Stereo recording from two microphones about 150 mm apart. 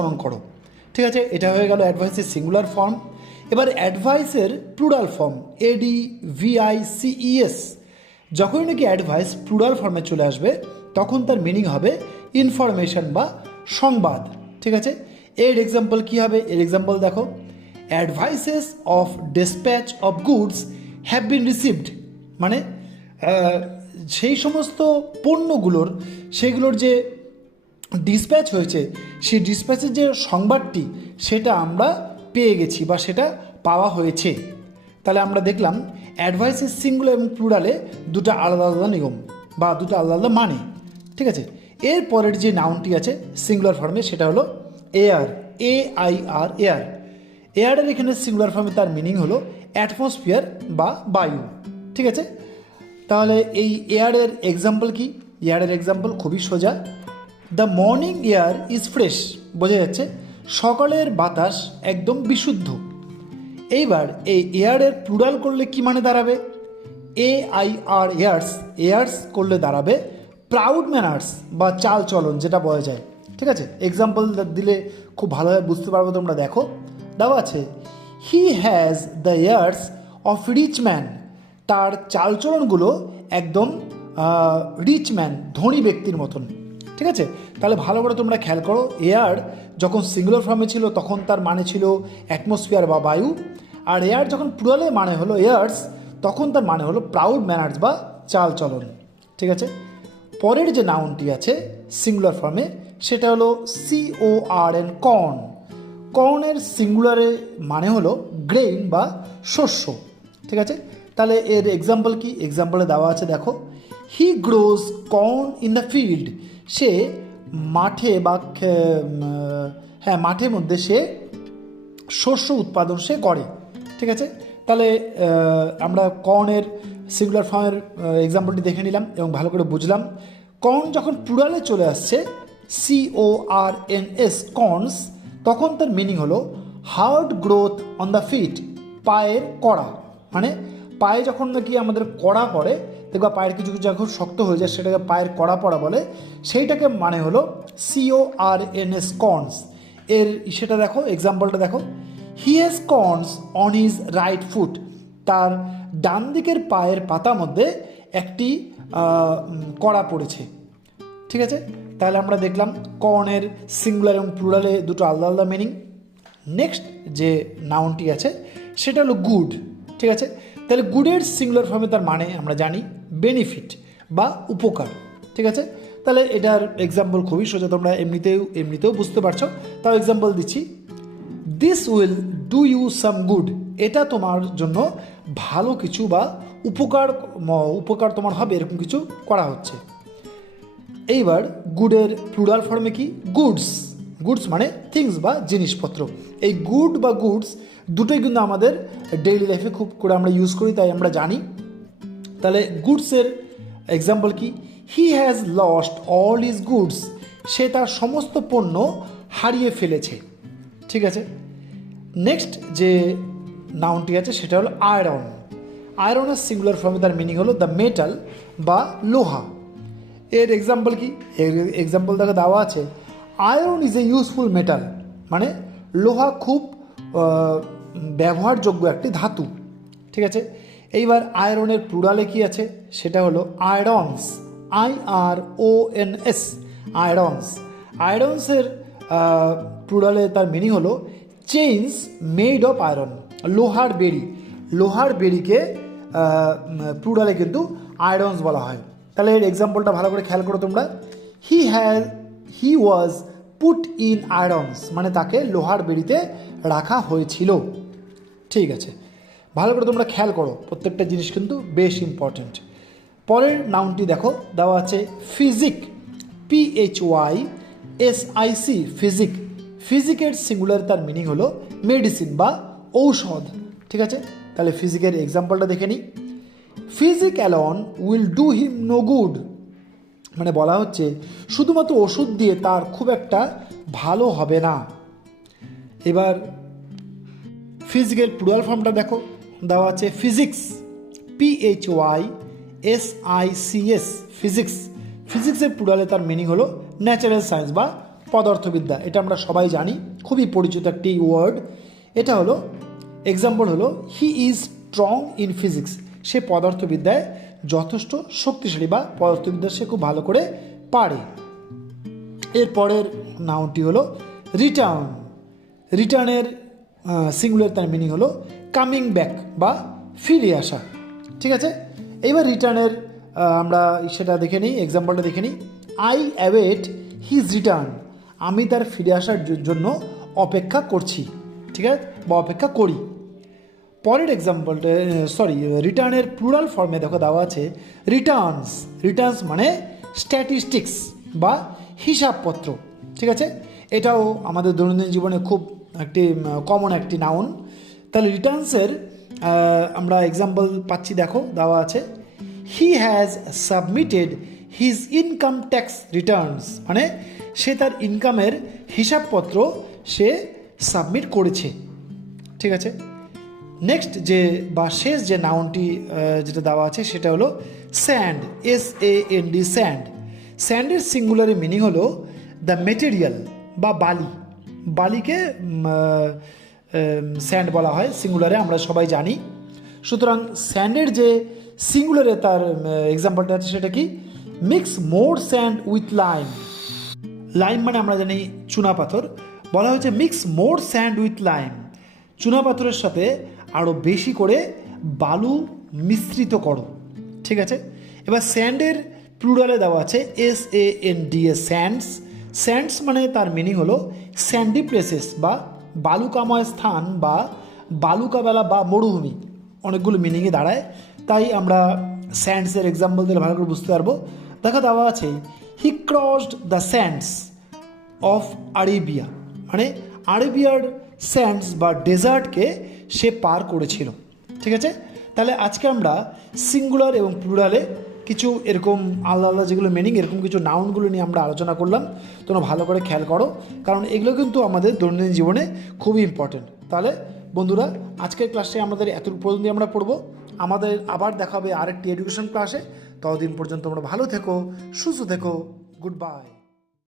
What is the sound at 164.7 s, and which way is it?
Speech, 35° right (ahead or behind).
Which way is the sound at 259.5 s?
30° right (ahead or behind).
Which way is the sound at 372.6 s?
55° right (ahead or behind).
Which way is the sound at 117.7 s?
30° right (ahead or behind).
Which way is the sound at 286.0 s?
40° right (ahead or behind).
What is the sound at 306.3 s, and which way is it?
Speech, 45° right (ahead or behind).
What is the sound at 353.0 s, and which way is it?
Speech, 50° right (ahead or behind).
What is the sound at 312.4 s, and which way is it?
Speech, 40° right (ahead or behind).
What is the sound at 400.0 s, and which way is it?
A man's voice, 55° right (ahead or behind).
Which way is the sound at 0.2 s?
45° right (ahead or behind).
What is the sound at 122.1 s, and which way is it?
A woman's voice, 30° right (ahead or behind).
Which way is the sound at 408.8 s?
30° right (ahead or behind).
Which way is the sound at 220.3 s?
40° right (ahead or behind).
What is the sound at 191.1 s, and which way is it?
Speech, 35° right (ahead or behind).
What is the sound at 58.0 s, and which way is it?
Speech, 40° right (ahead or behind).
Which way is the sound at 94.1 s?
30° right (ahead or behind).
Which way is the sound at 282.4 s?
30° right (ahead or behind).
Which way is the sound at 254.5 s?
Centre (ahead or behind).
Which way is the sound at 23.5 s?
40° right (ahead or behind).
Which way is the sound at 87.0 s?
40° right (ahead or behind).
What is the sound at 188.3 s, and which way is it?
Speech, 35° right (ahead or behind).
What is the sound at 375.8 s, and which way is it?
Speech, 50° right (ahead or behind).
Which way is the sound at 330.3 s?
30° right (ahead or behind).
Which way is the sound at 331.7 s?
40° right (ahead or behind).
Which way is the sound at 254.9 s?
25° right (ahead or behind).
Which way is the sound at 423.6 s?
45° right (ahead or behind).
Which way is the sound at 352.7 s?
45° right (ahead or behind).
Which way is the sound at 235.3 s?
30° right (ahead or behind).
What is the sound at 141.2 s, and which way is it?
A woman's voice, 25° right (ahead or behind).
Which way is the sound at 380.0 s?
35° right (ahead or behind).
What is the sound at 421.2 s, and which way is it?
Speech, 40° right (ahead or behind).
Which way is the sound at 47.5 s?
45° right (ahead or behind).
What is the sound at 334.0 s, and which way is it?
A man's voice, 45° right (ahead or behind).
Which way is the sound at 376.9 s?
50° right (ahead or behind).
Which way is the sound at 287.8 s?
45° right (ahead or behind).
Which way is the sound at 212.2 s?
40° right (ahead or behind).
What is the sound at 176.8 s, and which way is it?
Speech, 50° right (ahead or behind).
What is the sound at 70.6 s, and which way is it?
A man's voice, 35° right (ahead or behind).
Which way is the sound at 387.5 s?
50° right (ahead or behind).